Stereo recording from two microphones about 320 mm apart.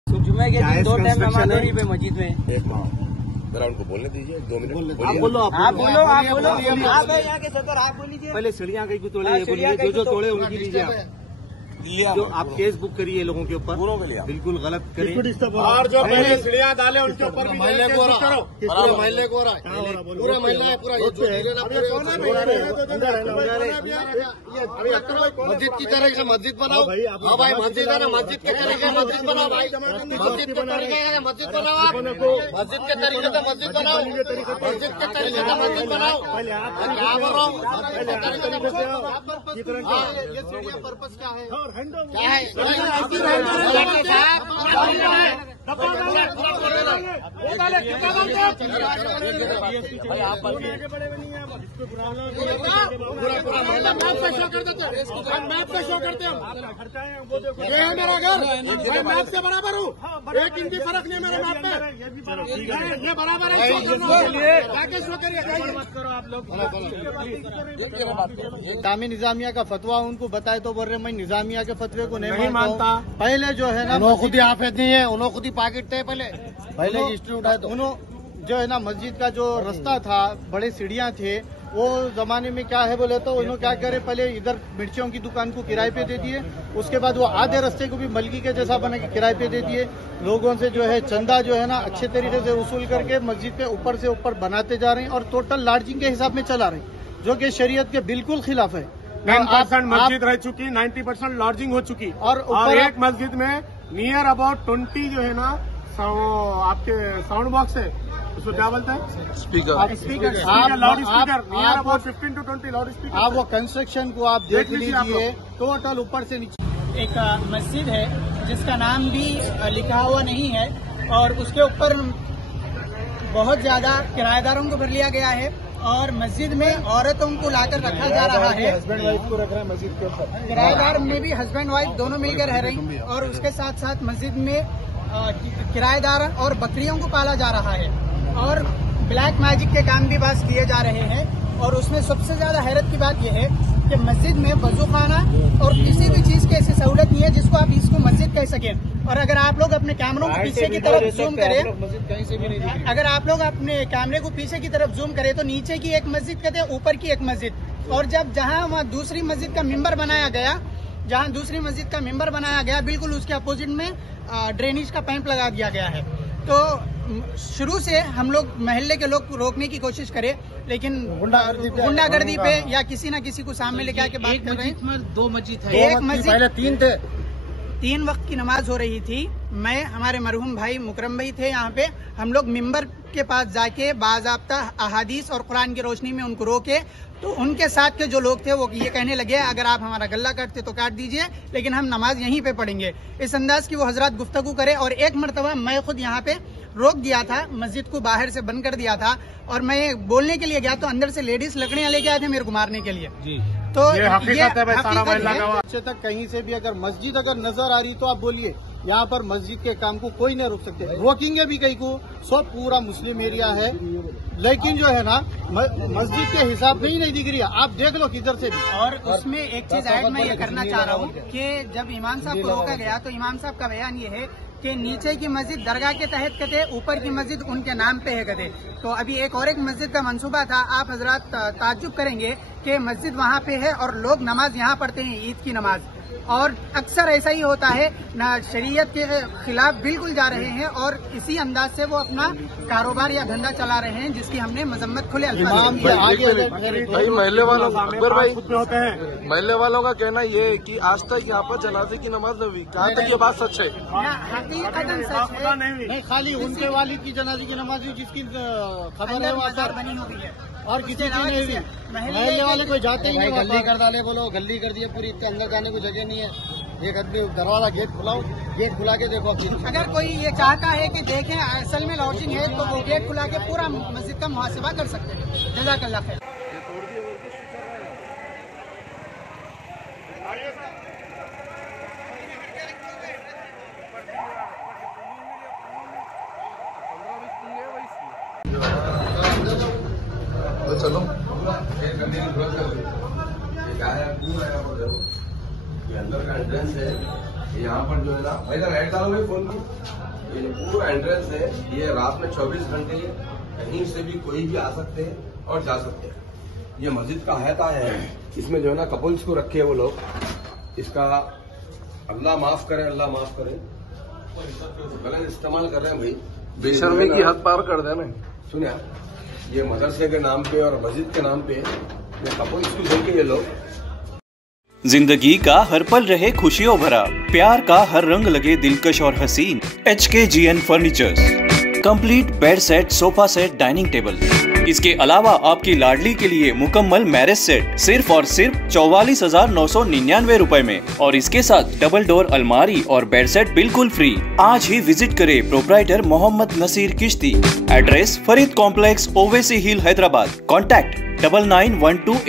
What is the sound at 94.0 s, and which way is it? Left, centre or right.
A man's voice, centre.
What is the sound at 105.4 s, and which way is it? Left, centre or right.
Speech, centre.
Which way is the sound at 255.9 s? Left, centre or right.
Left.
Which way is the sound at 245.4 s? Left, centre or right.
Centre.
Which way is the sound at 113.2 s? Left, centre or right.
Centre.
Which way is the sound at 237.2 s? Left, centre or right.
Centre.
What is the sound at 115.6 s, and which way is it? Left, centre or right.
Speech, centre.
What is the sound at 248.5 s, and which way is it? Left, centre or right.
A man's voice, centre.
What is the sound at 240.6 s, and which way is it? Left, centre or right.
A man's voice, centre.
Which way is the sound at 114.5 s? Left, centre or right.
Centre.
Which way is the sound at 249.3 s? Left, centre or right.
Centre.